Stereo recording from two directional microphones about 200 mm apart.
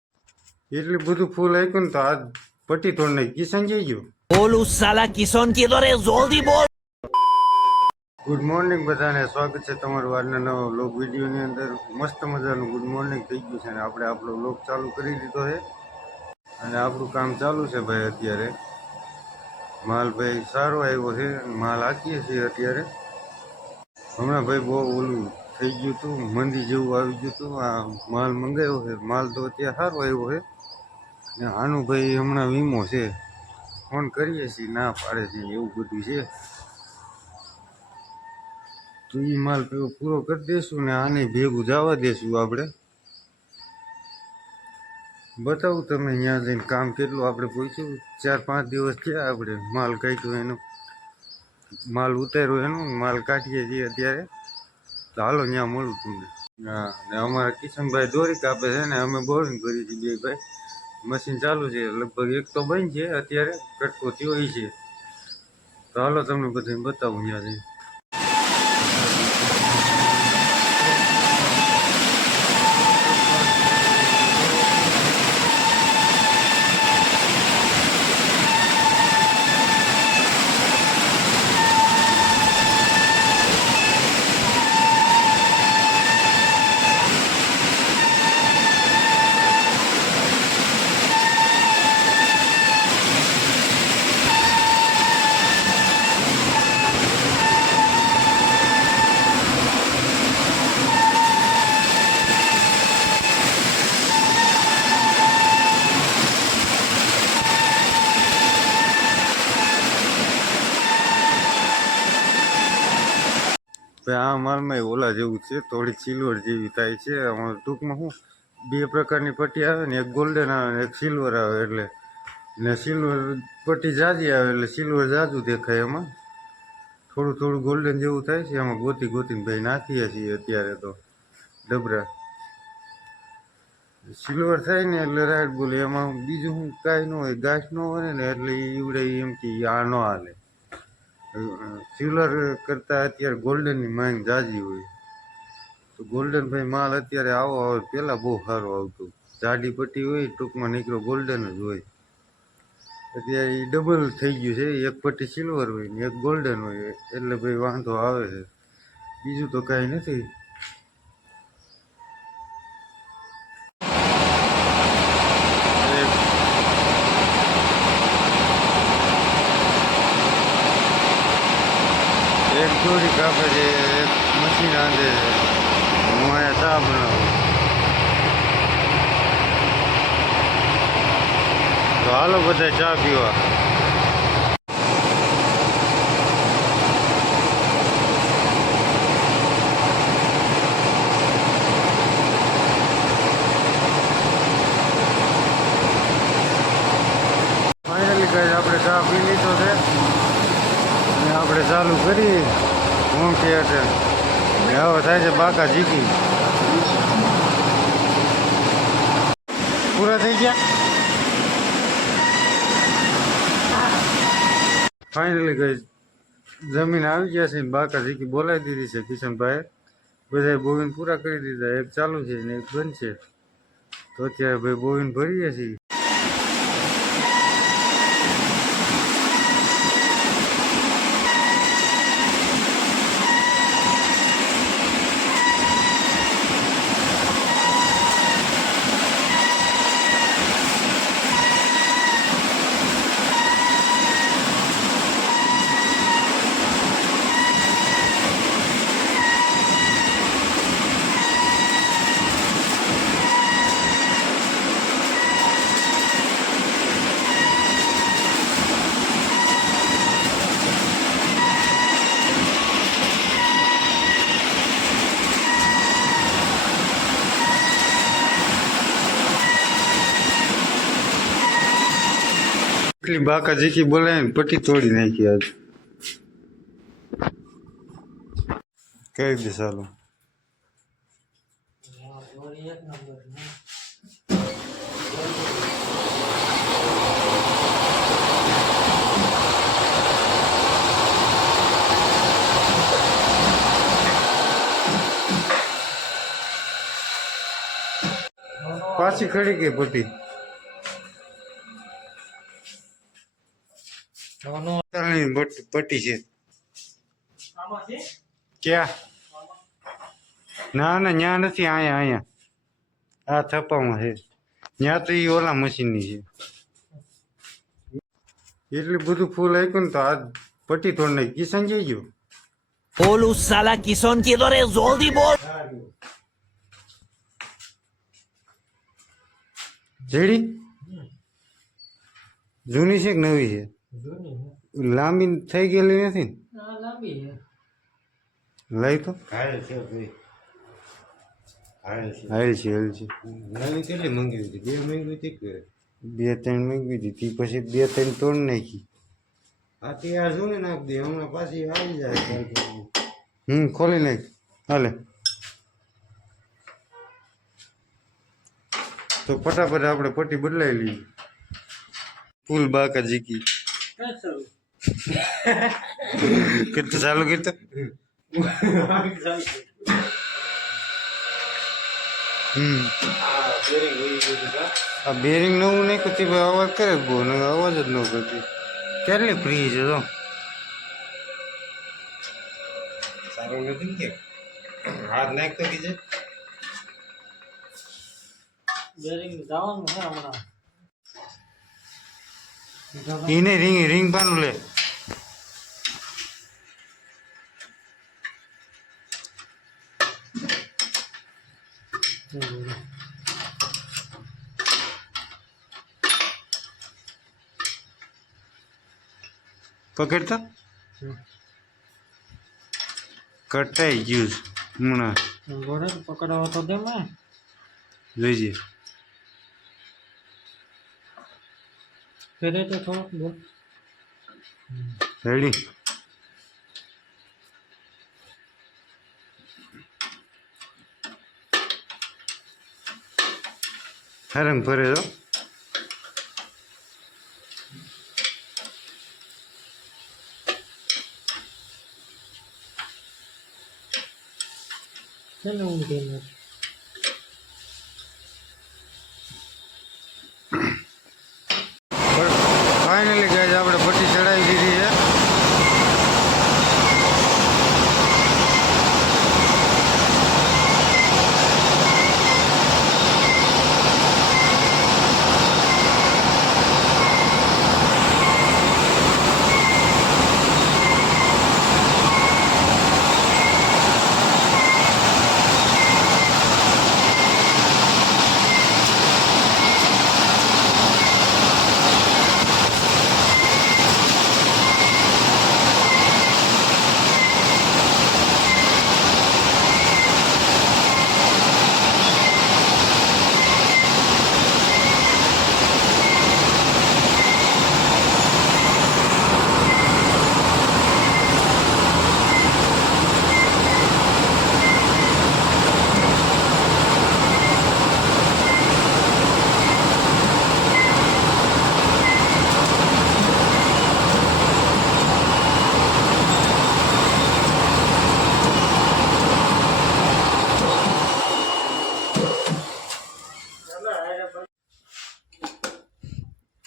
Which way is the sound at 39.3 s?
15° right (ahead or behind).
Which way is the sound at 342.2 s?
10° right (ahead or behind).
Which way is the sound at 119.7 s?
10° right (ahead or behind).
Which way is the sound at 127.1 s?
15° right (ahead or behind).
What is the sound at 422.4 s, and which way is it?
Speech, 50° right (ahead or behind).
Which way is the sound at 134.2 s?
15° right (ahead or behind).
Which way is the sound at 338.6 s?
Centre (ahead or behind).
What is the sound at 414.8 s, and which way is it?
Cutlery, 5° left (ahead or behind).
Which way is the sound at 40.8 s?
10° right (ahead or behind).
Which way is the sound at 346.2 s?
Centre (ahead or behind).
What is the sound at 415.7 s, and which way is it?
Speech, 55° right (ahead or behind).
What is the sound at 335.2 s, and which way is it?
Speech, 10° right (ahead or behind).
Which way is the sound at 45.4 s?
15° right (ahead or behind).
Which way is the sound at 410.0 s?
5° left (ahead or behind).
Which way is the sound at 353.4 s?
10° left (ahead or behind).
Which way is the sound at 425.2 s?
10° left (ahead or behind).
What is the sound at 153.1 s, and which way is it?
Speech, 20° right (ahead or behind).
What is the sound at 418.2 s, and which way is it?
Speech, centre (ahead or behind).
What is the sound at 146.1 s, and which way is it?
Speech, 15° right (ahead or behind).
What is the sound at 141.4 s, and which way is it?
A man's voice, 10° right (ahead or behind).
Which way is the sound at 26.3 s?
15° right (ahead or behind).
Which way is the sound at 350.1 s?
65° left (ahead or behind).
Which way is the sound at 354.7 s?
10° right (ahead or behind).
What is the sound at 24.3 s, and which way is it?
Speech, 15° right (ahead or behind).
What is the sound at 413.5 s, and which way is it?
Speech, 5° left (ahead or behind).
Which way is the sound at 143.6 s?
15° right (ahead or behind).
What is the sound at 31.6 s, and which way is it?
Speech, 5° right (ahead or behind).